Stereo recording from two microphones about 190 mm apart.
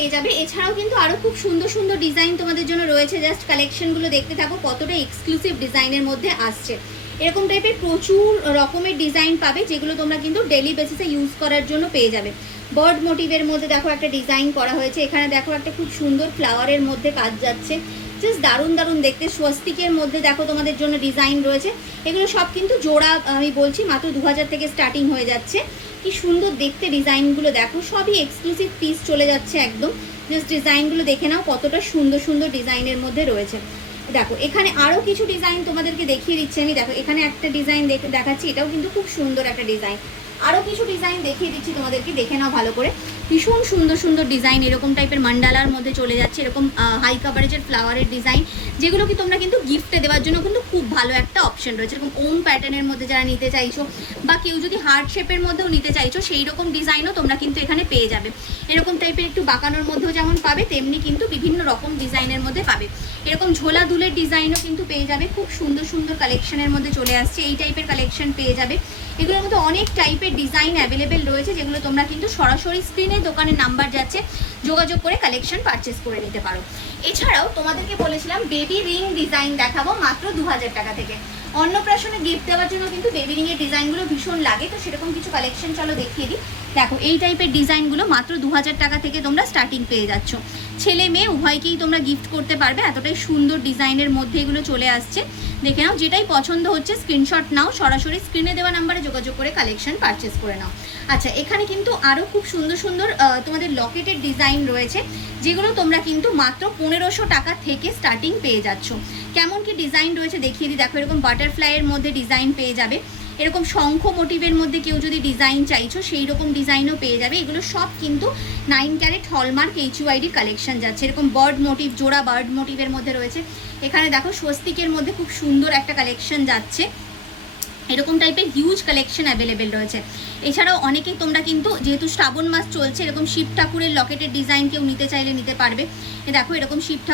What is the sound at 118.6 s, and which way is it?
A woman's voice, 70° left (ahead or behind).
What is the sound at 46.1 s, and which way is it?
A woman's voice, 65° left (ahead or behind).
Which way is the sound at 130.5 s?
70° left (ahead or behind).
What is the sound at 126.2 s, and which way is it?
A woman's voice, 60° left (ahead or behind).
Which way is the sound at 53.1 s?
55° left (ahead or behind).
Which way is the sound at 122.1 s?
65° left (ahead or behind).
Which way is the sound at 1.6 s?
55° left (ahead or behind).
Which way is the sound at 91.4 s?
70° left (ahead or behind).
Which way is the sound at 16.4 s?
40° left (ahead or behind).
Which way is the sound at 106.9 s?
60° left (ahead or behind).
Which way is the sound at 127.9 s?
65° left (ahead or behind).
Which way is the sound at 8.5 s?
40° left (ahead or behind).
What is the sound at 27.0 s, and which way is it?
A woman's voice, 40° left (ahead or behind).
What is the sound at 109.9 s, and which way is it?
A woman's voice, 65° left (ahead or behind).